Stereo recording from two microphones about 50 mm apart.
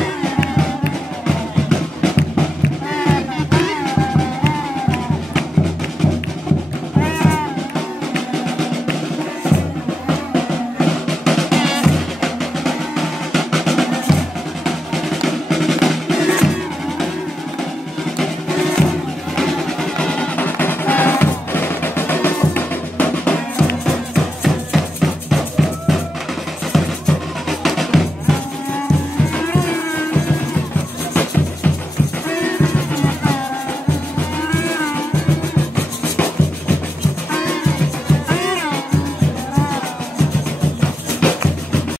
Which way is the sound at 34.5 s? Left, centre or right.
Left.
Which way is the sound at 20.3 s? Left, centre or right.
Left.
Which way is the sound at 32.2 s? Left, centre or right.
Left.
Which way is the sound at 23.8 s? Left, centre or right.
Centre.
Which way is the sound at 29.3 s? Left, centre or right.
Left.